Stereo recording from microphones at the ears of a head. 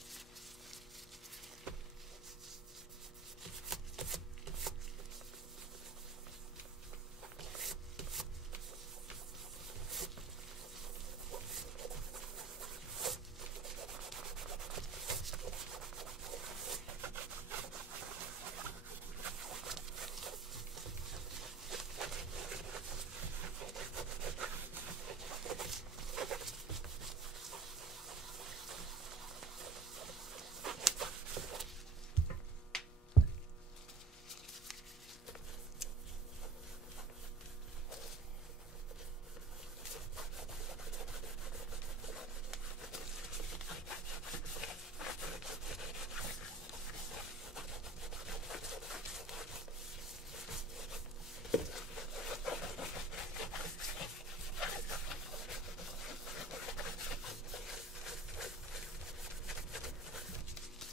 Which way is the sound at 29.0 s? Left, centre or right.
Right.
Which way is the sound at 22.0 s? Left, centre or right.
Right.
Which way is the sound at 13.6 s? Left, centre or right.
Right.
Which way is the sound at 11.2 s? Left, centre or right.
Right.